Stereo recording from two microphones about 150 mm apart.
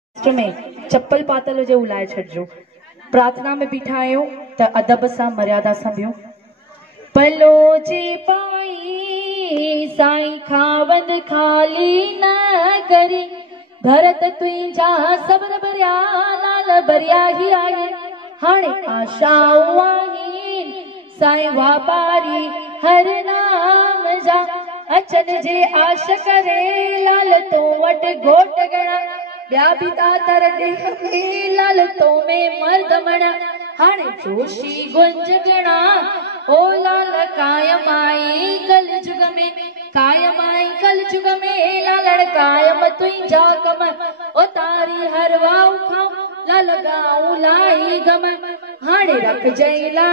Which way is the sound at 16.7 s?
30° right (ahead or behind).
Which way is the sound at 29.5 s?
90° right.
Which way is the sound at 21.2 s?
35° right (ahead or behind).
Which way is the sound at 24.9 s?
45° right (ahead or behind).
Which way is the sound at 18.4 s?
35° right (ahead or behind).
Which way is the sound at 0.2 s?
45° right (ahead or behind).